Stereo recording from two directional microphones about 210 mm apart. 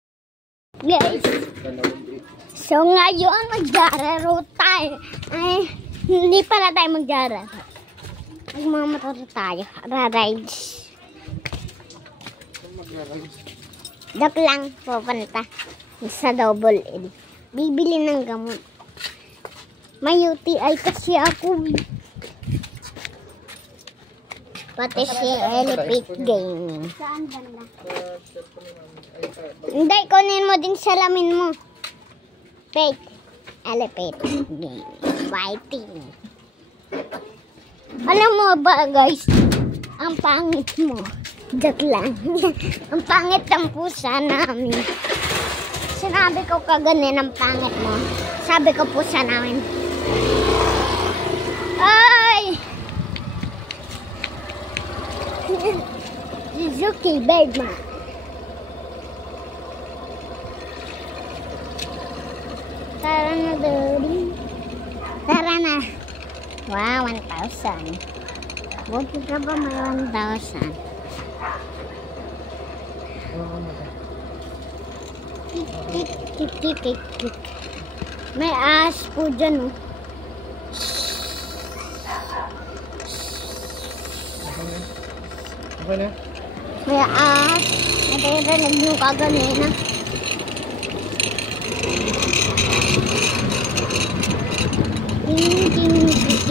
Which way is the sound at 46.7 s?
15° right (ahead or behind).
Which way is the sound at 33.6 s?
15° left (ahead or behind).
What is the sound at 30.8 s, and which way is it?
A child's voice, 15° left (ahead or behind).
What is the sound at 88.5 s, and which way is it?
Speech, 20° right (ahead or behind).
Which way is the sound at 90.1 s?
25° right (ahead or behind).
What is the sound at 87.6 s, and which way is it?
Jackhammer, 20° right (ahead or behind).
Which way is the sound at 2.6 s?
10° right (ahead or behind).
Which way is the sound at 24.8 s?
20° right (ahead or behind).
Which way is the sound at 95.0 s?
Centre (ahead or behind).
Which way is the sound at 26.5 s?
10° right (ahead or behind).